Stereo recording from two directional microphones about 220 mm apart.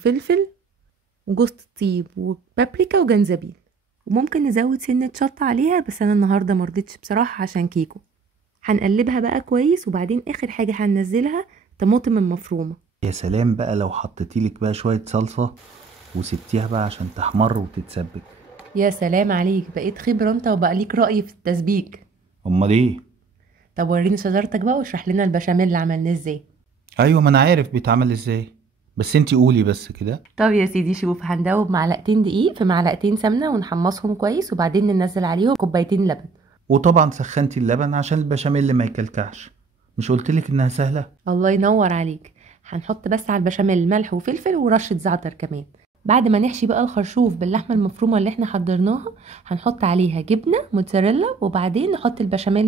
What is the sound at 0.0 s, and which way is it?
A woman's voice, 50° right (ahead or behind).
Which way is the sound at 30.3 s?
5° right (ahead or behind).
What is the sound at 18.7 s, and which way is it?
A woman's voice, 40° right (ahead or behind).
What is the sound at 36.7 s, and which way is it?
Speech, 35° right (ahead or behind).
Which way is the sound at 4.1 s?
35° right (ahead or behind).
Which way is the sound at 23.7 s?
40° right (ahead or behind).